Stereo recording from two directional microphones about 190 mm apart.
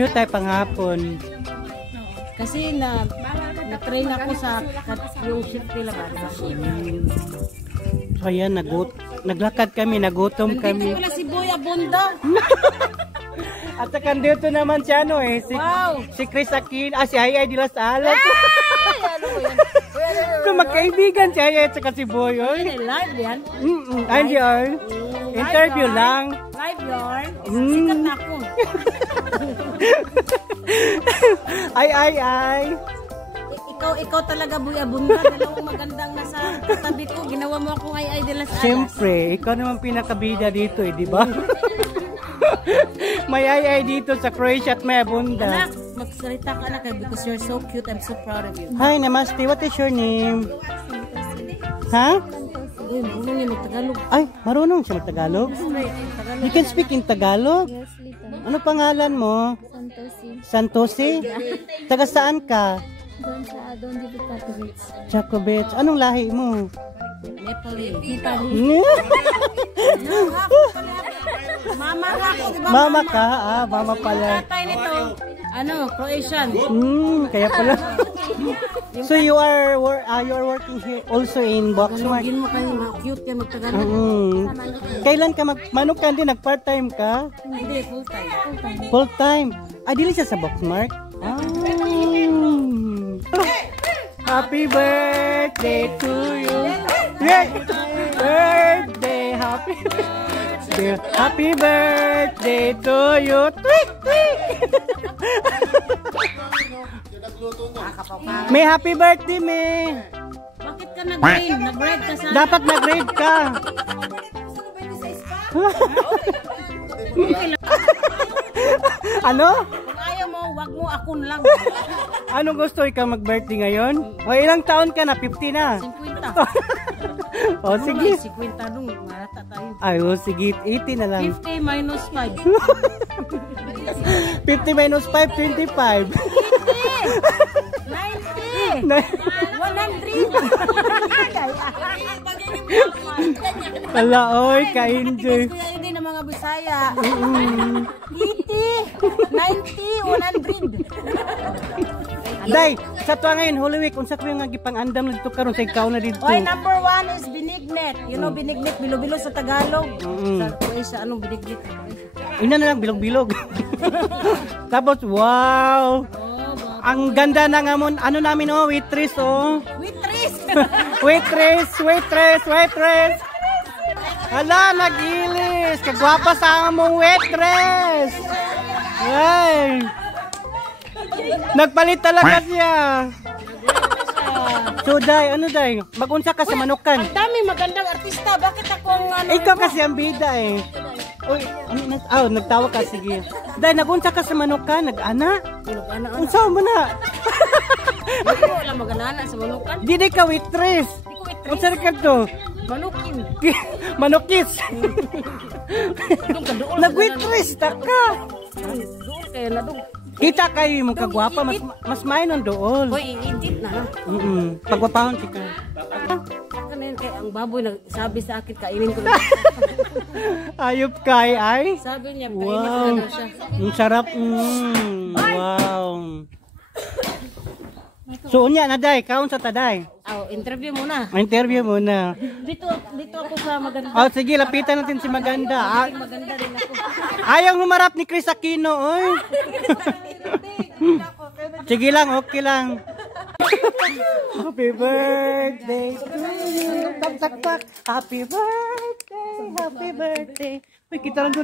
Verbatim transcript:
Ano tayo panghapon? Kasi na na-train ako sa yung shift nila ba? Hmm. So ayan, nagut naglakad kami, nagutom kami. Hindi ko na si Boy Abunda. At saka dito naman si ano eh, si, wow. si Chris Aquino, ah si Hayay de las Alas. Ano mo yan? So magkaibigan si Hayay at saka si Boy. Ay, live yan? Mm -mm. Ay, yun. Interview live lang. Live yun. Mm. Sikat na ako. Ay, ay, ay. Ikaw, ikaw talaga Boy Abunda. Dalawang magandang nasa katabi ko. Ginawa mo akong ay, ay de las Alas. Siyempre, ikaw naman pinakabida dito eh, di ba? May ay, ay dito sa Croatia at may Abunda. Anak, magsalita ka anak because you're so cute. I'm so proud of you. Hi, namaste. What is your name? Ha? Huh? Uy, marunong niya mag-Tagalog. Ay, marunong siya mag-Tagalog? You can speak in Tagalog? Yes, little. Ano pangalan mo? Santosi. Santosi? Taga saan ka? Doon sa Don dito Jacobets. Jacobets. Anong lahi mo? Nepali. Nepali. Mama ka ako, diba? Mama ka? Ah, mama pala. Tatay nito, ano, Croatian. Hmm, kaya pala. So you are uh, you are working here also in Boxmark? Galugin mo kayo, cute ka magtagalog. Mm. Kailan ka magmanok ka din? Nag-part-time ka? Hindi, full-time. Full-time? Ah, dili siya sa Boxmark? Ah. Happy birthday to you. Birthday, happy birthday. Happy birthday to you. Tweet, tweet. May happy birthday, me. Bakit ka nag-grade? Nag-grade ka sana. Dapat nag-grade ka. Ano? Kung ayaw mo, wag mo akon lang. Anong gusto ikaw mag-birthday ngayon? O ilang taon ka na? fifty na? fifty. O sige. fifty nung marata tayo. Ay o sige, eighty na lang. fifty minus five. fifty minus five, twenty-five. ninety. one hundred. Wala, oy, ka-enjoy. Hindi na mga Bisaya. eighty, ninety, one hundred. Day, sa tuwa ngayon, Holy Week, unsa ko yung gipang-andam na dito karon sa ikaw na dito. Oy, number one is Binignet. You know, Binignet, bilo-bilo sa Tagalog. Mm. Sa Croatia, anong Binignet? Ina na lang, bilog-bilog. Tapos, wow! Ang ganda na nga mo, ano namin oh, waitress oh. Waitress! Waitress, waitress, waitress! Hala, nag-ilis! Kagwapa sa among waitress! Ay! Nagpalit talaga siya! So, Day, ano Day? Mag-unsa ka sa manukan? Ang dami magandang artista, bakit ako ang ano? Ikaw kasi ang bida eh. Uy, oh, nagtawa ka, sige. Day, nag-unsa ka sa manukan? Nag-ana? Nag-ana, ana. Unsa mo na? Hindi ko alam mag-ana sa manukan. Di di ka waitress. Di ko waitress. Unsa ka to? Manukin. Manukis. Nag-waitress, taka. Doon kaya na doon. Kita kayo mo kagwapa, mas mas may nung dool. Hoy, i-edit na. Mm -mm. Pagwapahon si ka. Ang baboy nagsabi sa akin, kainin ko na. Ayop kay ay? Sabi niya, kainin wow. ko na siya. Ang sarap. Mm. Wow. So, unya na day, kaon sa taday. Oh, interview muna. Interview muna. Dito, dito ako sa maganda. Oh, sige, lapitan natin si maganda. Ah, maganda din ako. Ayaw humarap ni Chris Aquino, oy. Sige lang, okay lang. Happy birthday to you. Tak tak tak. Happy birthday, happy birthday. Uy, kita lang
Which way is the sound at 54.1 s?
20° left (ahead or behind).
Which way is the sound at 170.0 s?
55° left (ahead or behind).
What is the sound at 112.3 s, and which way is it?
Speech, 5° right (ahead or behind).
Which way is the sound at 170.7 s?
45° left (ahead or behind).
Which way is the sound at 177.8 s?
15° left (ahead or behind).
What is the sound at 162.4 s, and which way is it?
A man's voice, 5° left (ahead or behind).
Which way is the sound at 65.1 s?
20° left (ahead or behind).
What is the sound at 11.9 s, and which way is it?
Speech, 20° left (ahead or behind).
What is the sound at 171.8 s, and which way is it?
Speech, 10° right (ahead or behind).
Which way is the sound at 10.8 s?
50° left (ahead or behind).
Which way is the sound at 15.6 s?
Centre (ahead or behind).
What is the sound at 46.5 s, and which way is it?
Speech, 10° right (ahead or behind).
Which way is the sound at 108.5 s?
10° right (ahead or behind).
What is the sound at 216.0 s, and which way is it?
Music, 5° left (ahead or behind).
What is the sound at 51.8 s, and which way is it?
Speech, 15° left (ahead or behind).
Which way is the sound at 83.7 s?
20° left (ahead or behind).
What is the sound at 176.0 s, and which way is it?
A man's voice, centre (ahead or behind).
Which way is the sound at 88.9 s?
20° left (ahead or behind).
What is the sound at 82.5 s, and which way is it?
Speech, 15° right (ahead or behind).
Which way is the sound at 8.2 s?
Centre (ahead or behind).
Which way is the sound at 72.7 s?
15° left (ahead or behind).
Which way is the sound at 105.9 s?
Centre (ahead or behind).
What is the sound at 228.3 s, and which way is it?
Speech, 35° left (ahead or behind).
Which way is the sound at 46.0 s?
Centre (ahead or behind).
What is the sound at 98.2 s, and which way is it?
Speech, 5° left (ahead or behind).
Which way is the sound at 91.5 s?
Centre (ahead or behind).